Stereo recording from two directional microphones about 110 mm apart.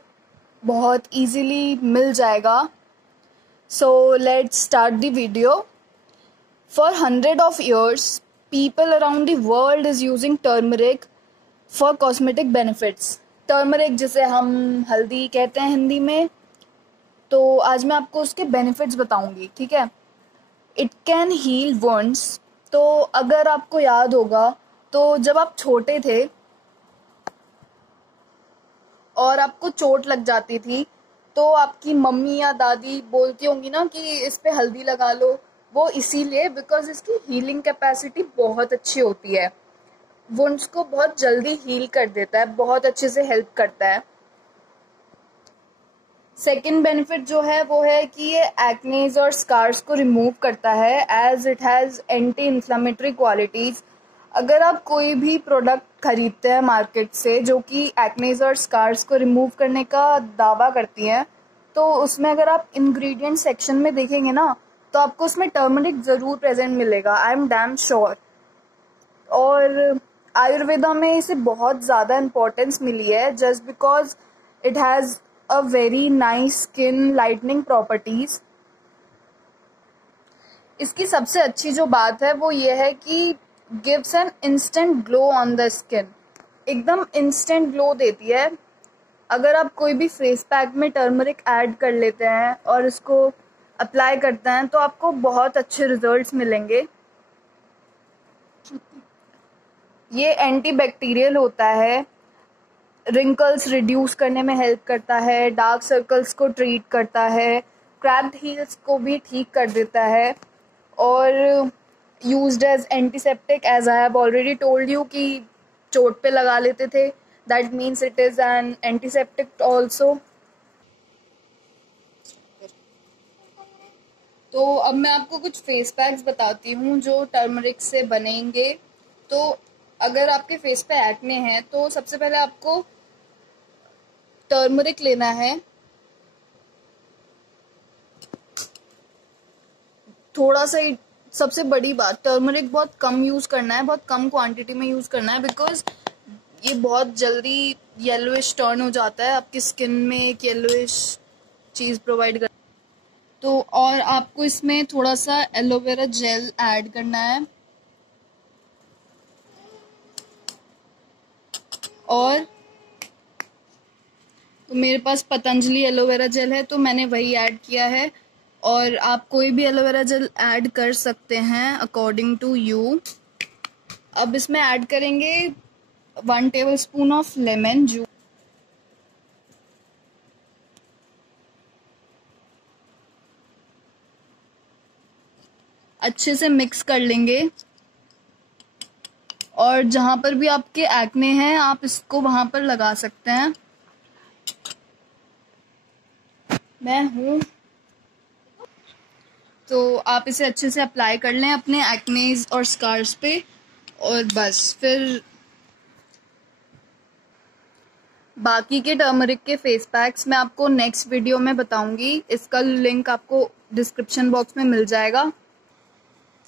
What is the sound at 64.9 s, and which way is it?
A woman's voice, 25° right (ahead or behind).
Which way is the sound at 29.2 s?
25° right (ahead or behind).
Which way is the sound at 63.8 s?
20° right (ahead or behind).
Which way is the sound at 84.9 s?
25° right (ahead or behind).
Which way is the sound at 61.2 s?
15° right (ahead or behind).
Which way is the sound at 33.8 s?
35° right (ahead or behind).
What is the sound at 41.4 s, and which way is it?
Speech, 25° right (ahead or behind).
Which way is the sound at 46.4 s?
35° right (ahead or behind).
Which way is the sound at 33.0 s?
40° right (ahead or behind).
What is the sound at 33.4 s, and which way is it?
Speech, 20° right (ahead or behind).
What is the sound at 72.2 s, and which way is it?
A woman's voice, 25° right (ahead or behind).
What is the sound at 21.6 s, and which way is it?
Speech, 25° right (ahead or behind).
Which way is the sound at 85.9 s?
25° right (ahead or behind).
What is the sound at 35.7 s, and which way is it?
A woman's voice, 20° right (ahead or behind).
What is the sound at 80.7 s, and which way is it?
Speech, 15° right (ahead or behind).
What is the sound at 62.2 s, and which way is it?
A woman's voice, 20° right (ahead or behind).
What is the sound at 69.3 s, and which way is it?
A woman's voice, 25° right (ahead or behind).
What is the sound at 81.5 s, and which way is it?
A woman's voice, 30° right (ahead or behind).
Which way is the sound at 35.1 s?
30° right (ahead or behind).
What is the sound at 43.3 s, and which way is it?
Speech, 25° right (ahead or behind).